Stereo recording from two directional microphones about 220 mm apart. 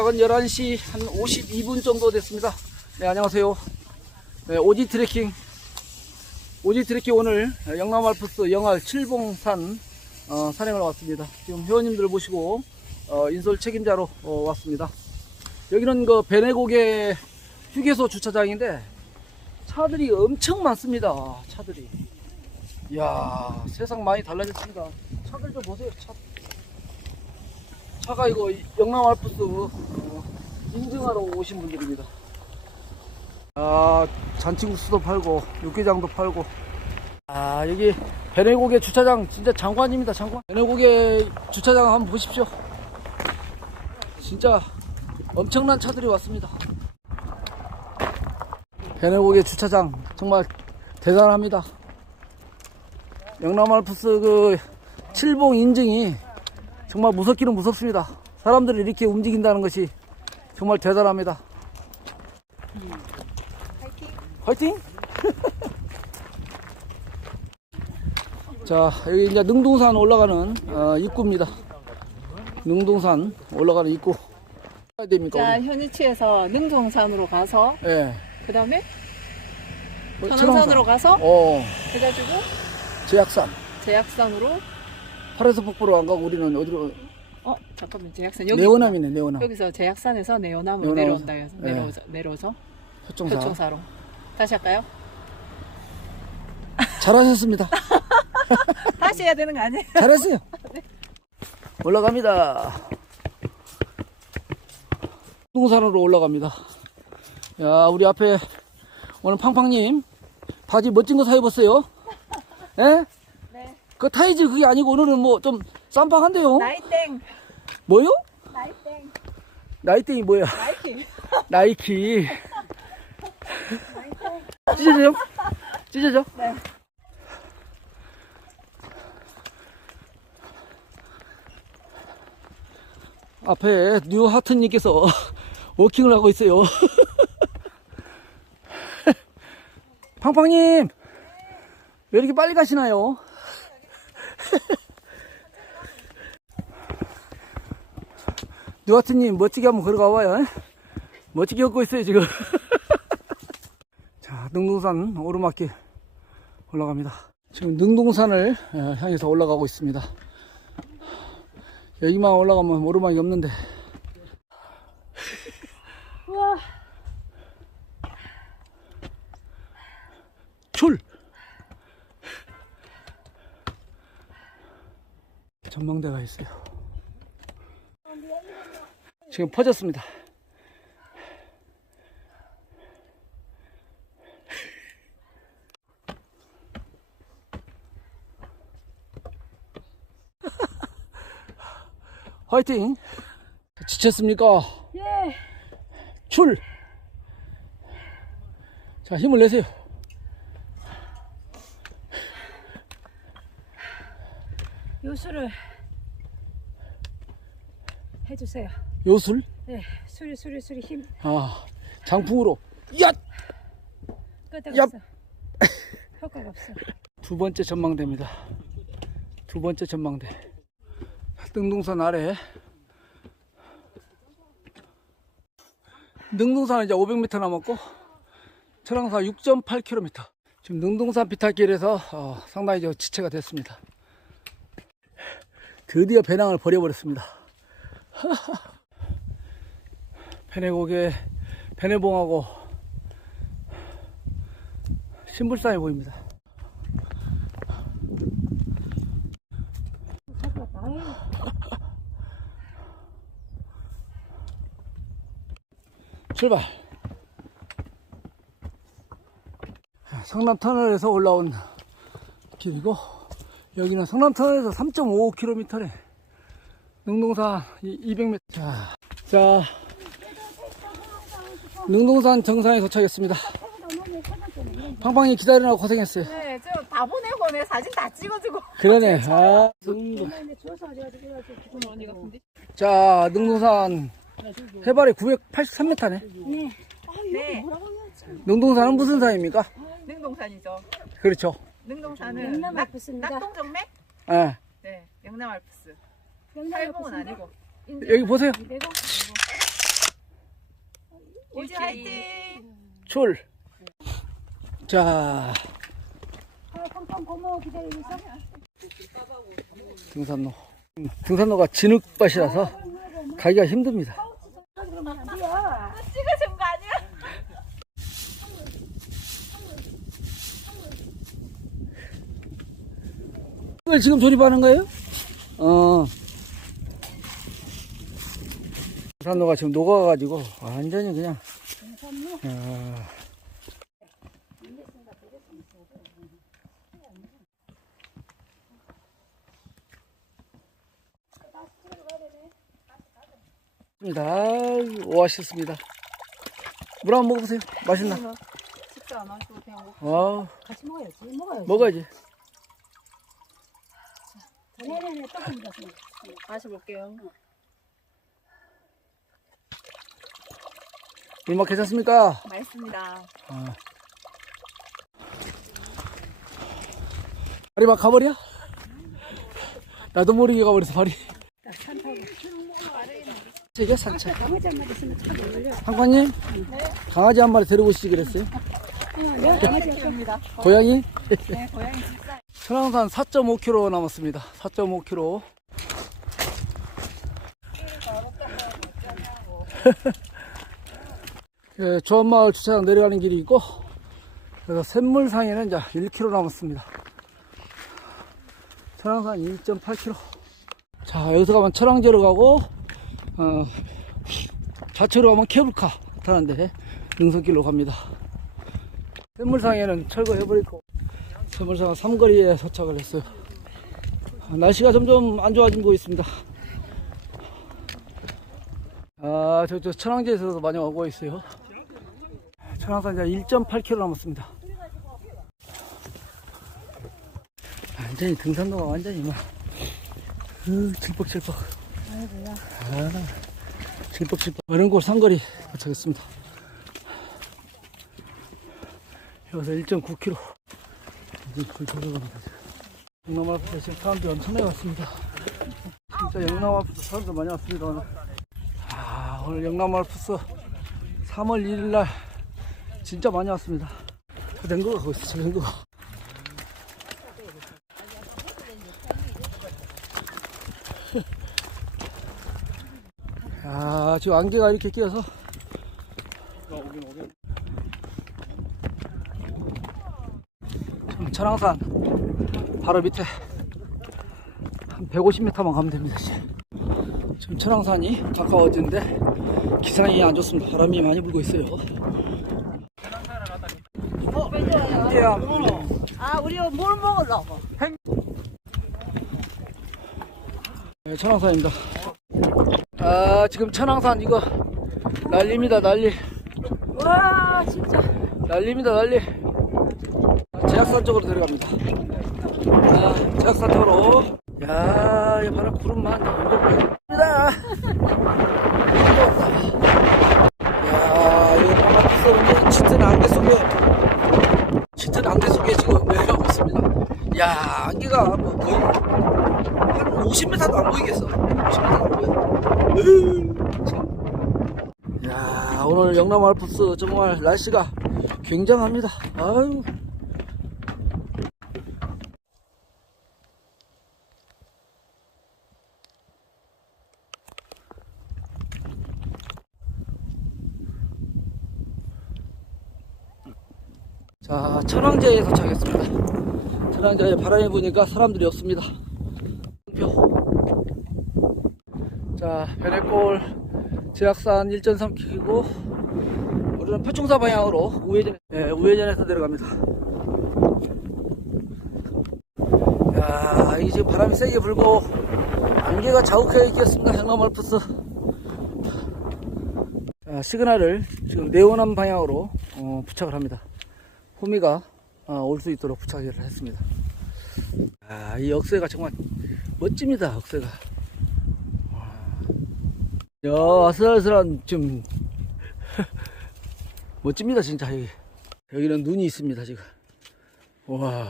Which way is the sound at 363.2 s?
Centre (ahead or behind).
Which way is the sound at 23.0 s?
5° left (ahead or behind).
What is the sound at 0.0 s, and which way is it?
Speech, centre (ahead or behind).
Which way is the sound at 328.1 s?
15° right (ahead or behind).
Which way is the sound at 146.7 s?
10° right (ahead or behind).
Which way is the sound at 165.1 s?
Centre (ahead or behind).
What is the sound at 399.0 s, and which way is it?
Speech, 15° right (ahead or behind).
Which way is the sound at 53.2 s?
10° right (ahead or behind).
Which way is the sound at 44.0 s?
25° right (ahead or behind).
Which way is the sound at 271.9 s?
25° right (ahead or behind).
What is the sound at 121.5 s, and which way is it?
Speech, 5° right (ahead or behind).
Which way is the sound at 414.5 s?
30° right (ahead or behind).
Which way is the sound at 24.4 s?
15° right (ahead or behind).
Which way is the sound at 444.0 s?
35° right (ahead or behind).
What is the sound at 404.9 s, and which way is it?
Speech, 35° right (ahead or behind).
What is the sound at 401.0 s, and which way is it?
Speech, 25° right (ahead or behind).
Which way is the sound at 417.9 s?
45° right (ahead or behind).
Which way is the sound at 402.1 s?
25° right (ahead or behind).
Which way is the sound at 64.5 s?
10° left (ahead or behind).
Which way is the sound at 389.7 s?
10° left (ahead or behind).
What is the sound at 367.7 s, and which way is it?
Speech, 20° right (ahead or behind).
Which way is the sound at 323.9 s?
20° right (ahead or behind).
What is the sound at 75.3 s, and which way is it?
Speech, 35° right (ahead or behind).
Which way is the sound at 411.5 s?
30° right (ahead or behind).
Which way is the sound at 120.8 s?
20° right (ahead or behind).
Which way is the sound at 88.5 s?
20° right (ahead or behind).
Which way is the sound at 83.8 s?
45° right (ahead or behind).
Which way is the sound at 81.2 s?
20° right (ahead or behind).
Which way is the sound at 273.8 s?
Centre (ahead or behind).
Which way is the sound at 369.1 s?
25° right (ahead or behind).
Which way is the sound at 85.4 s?
20° right (ahead or behind).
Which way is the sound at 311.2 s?
10° right (ahead or behind).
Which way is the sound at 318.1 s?
15° right (ahead or behind).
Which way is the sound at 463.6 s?
15° right (ahead or behind).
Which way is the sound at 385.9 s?
10° right (ahead or behind).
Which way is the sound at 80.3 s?
45° right (ahead or behind).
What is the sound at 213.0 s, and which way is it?
Speech, 20° right (ahead or behind).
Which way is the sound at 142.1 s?
10° right (ahead or behind).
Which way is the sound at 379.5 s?
20° right (ahead or behind).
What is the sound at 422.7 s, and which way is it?
Speech, 10° left (ahead or behind).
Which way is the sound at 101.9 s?
10° right (ahead or behind).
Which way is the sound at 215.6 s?
20° right (ahead or behind).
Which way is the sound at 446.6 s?
5° left (ahead or behind).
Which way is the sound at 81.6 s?
30° left (ahead or behind).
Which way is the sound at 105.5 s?
30° right (ahead or behind).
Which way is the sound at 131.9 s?
20° right (ahead or behind).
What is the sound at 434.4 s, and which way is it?
Speech, 10° right (ahead or behind).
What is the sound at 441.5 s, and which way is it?
Speech, 15° right (ahead or behind).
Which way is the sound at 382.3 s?
5° right (ahead or behind).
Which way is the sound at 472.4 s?
10° left (ahead or behind).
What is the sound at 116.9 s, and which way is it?
Speech, 10° right (ahead or behind).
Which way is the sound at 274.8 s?
25° right (ahead or behind).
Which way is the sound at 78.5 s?
40° right (ahead or behind).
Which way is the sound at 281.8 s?
50° right (ahead or behind).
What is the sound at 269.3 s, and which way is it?
Speech, 35° right (ahead or behind).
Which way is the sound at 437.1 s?
25° right (ahead or behind).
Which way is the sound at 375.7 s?
20° right (ahead or behind).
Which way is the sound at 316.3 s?
Centre (ahead or behind).